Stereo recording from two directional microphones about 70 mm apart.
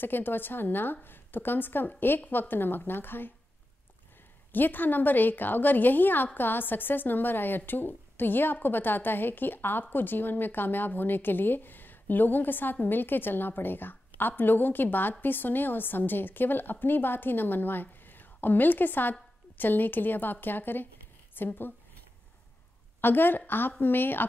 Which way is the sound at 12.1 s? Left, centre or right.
Left.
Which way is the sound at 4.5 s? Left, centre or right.
Left.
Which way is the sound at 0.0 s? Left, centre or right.
Left.